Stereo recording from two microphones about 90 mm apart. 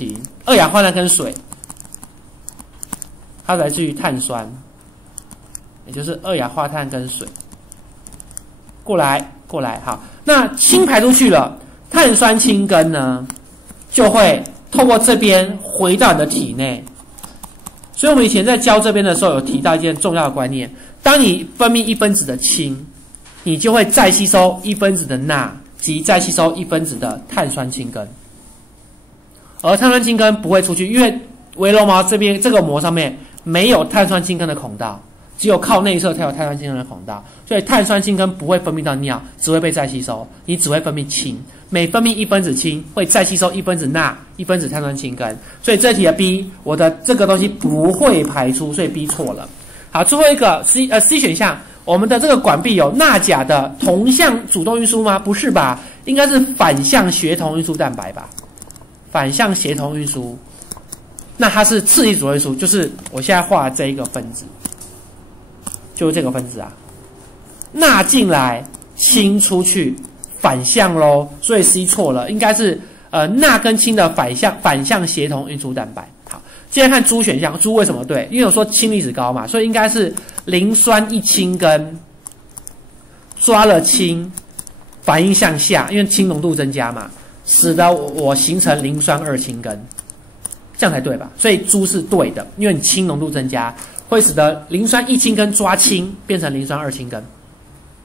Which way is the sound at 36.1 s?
25° right (ahead or behind).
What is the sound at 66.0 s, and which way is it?
Speech, 20° right (ahead or behind).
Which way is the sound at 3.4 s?
20° right (ahead or behind).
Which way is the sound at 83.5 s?
15° right (ahead or behind).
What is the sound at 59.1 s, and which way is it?
A woman's voice, 15° right (ahead or behind).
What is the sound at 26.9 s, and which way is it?
A man's voice, 20° right (ahead or behind).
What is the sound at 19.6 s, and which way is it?
A man's voice, 25° right (ahead or behind).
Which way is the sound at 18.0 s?
20° right (ahead or behind).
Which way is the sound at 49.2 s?
25° right (ahead or behind).